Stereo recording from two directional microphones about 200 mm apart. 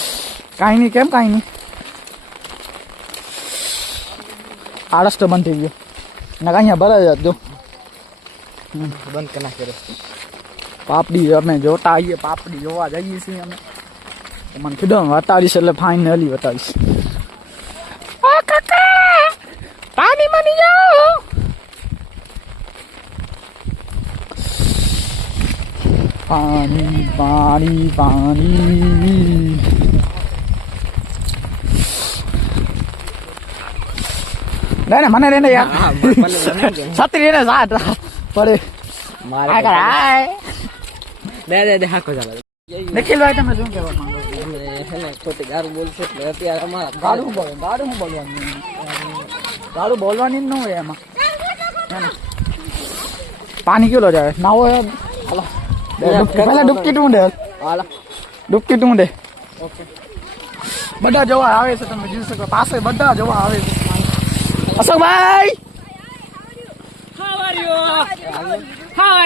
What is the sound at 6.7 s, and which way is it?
Speech, 25° left (ahead or behind).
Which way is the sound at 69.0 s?
50° right (ahead or behind).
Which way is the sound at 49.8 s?
25° right (ahead or behind).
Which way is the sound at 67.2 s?
20° right (ahead or behind).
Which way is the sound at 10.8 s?
20° left (ahead or behind).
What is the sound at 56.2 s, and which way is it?
Speech, 30° left (ahead or behind).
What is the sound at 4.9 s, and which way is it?
Speech, 15° left (ahead or behind).